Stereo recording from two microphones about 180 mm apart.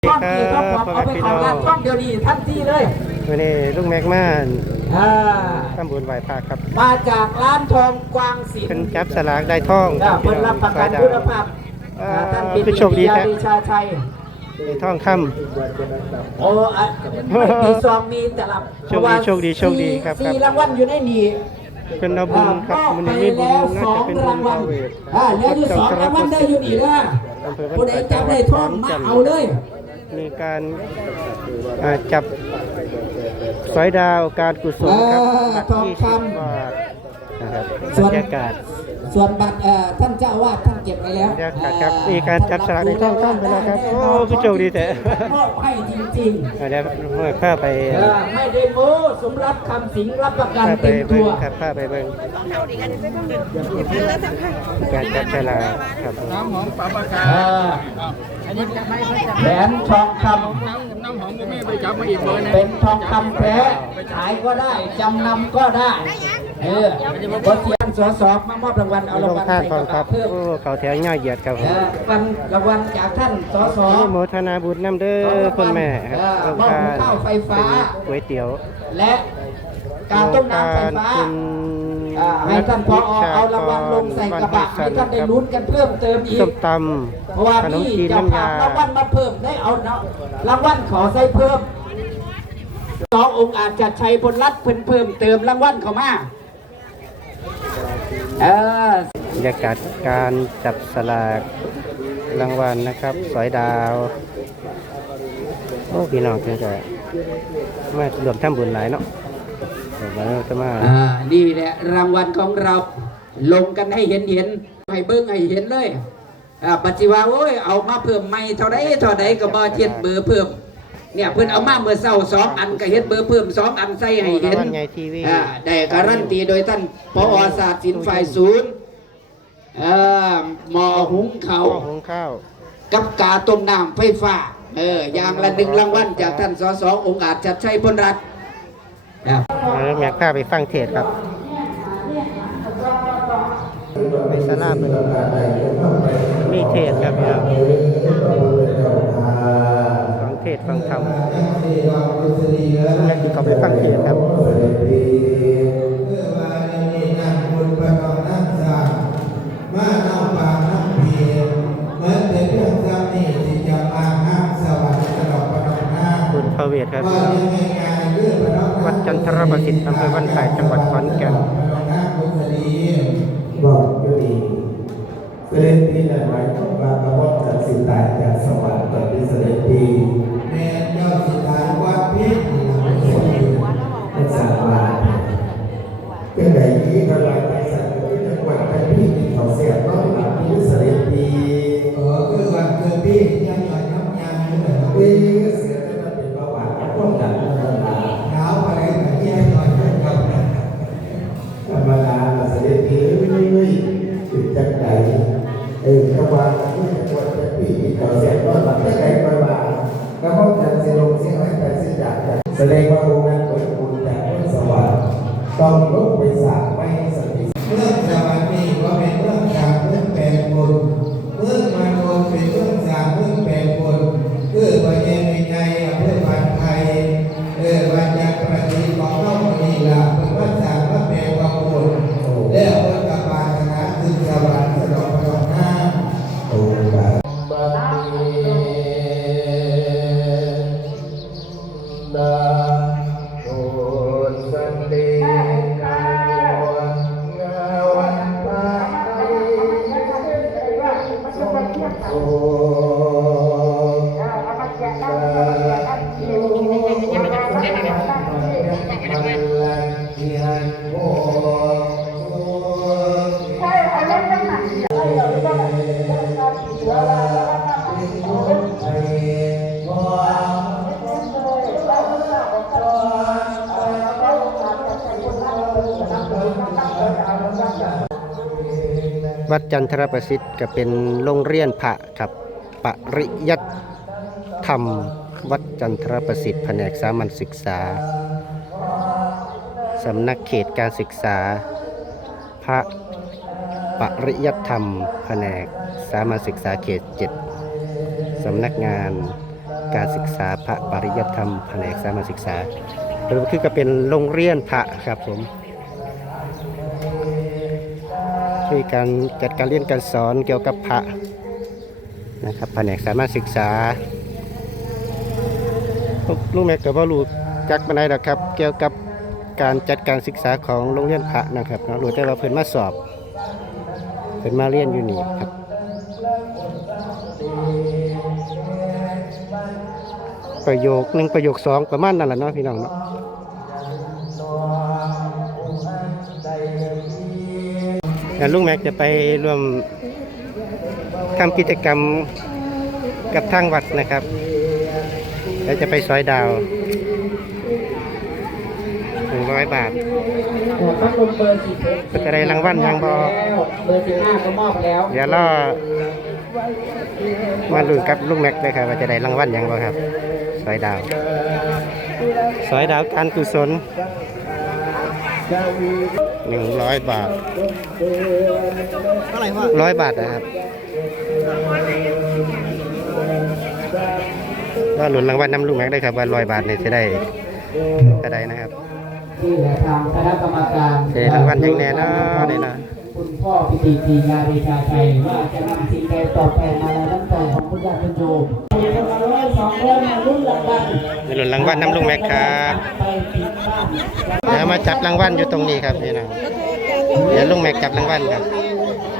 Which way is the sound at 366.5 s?
20° right (ahead or behind).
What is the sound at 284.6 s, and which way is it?
A man's voice, 5° left (ahead or behind).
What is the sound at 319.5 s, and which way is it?
Speech, 10° left (ahead or behind).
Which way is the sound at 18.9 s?
5° left (ahead or behind).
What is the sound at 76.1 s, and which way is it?
A man's voice, 55° right (ahead or behind).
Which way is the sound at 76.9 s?
55° right (ahead or behind).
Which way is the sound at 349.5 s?
5° right (ahead or behind).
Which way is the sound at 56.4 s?
15° left (ahead or behind).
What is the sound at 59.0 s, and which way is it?
Speech, 45° left (ahead or behind).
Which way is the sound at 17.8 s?
10° right (ahead or behind).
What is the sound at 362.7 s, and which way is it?
A man's voice, 30° right (ahead or behind).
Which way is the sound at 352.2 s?
10° right (ahead or behind).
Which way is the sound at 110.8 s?
65° left (ahead or behind).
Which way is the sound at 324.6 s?
15° left (ahead or behind).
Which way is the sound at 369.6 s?
30° right (ahead or behind).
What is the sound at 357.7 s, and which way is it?
Speech, 15° right (ahead or behind).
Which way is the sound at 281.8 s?
Centre (ahead or behind).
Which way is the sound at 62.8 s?
5° left (ahead or behind).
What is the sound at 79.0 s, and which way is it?
A woman's voice, 45° right (ahead or behind).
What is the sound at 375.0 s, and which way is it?
Speech, 10° right (ahead or behind).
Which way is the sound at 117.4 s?
65° left (ahead or behind).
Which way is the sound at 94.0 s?
45° left (ahead or behind).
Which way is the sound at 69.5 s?
25° left (ahead or behind).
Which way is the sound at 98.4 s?
50° left (ahead or behind).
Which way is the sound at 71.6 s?
60° right (ahead or behind).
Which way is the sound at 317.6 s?
5° left (ahead or behind).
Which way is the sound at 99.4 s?
5° right (ahead or behind).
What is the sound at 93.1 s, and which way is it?
A woman's voice, 30° left (ahead or behind).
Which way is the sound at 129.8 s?
35° left (ahead or behind).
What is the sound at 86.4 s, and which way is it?
Speech, 10° left (ahead or behind).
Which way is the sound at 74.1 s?
10° left (ahead or behind).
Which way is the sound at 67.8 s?
70° right (ahead or behind).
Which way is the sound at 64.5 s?
20° left (ahead or behind).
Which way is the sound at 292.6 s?
5° left (ahead or behind).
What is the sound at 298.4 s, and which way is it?
Speech, centre (ahead or behind).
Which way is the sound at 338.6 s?
30° right (ahead or behind).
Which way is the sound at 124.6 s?
5° right (ahead or behind).